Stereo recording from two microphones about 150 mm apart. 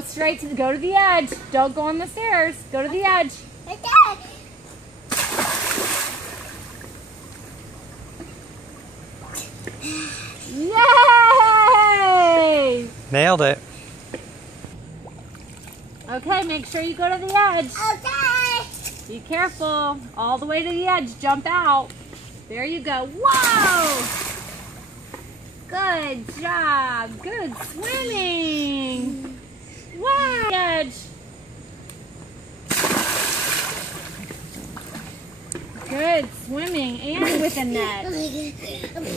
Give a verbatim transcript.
Straight to the, go to the edge. Don't go on the stairs. Go to the edge. Okay. Yay! Nailed it. Okay, make sure you go to the edge. Okay. Be careful. All the way to the edge. Jump out. There you go. Whoa! Good job. Good swimming. Wow! Edge. Good swimming and with a net.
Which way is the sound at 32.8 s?
10° left (ahead or behind).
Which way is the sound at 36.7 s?
10° left (ahead or behind).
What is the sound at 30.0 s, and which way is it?
Speech, 20° right (ahead or behind).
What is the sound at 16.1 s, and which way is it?
Speech, 20° right (ahead or behind).